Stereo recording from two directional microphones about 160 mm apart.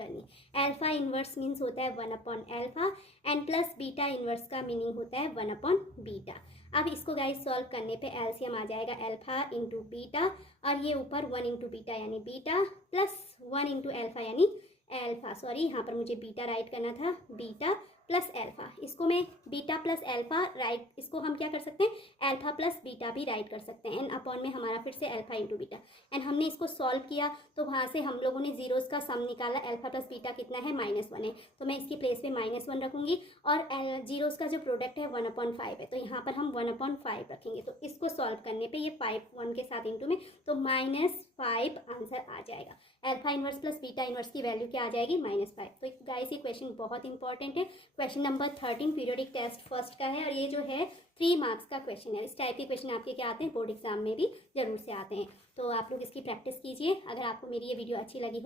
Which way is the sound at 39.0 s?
35° left (ahead or behind).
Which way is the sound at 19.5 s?
30° left (ahead or behind).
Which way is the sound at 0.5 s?
40° left (ahead or behind).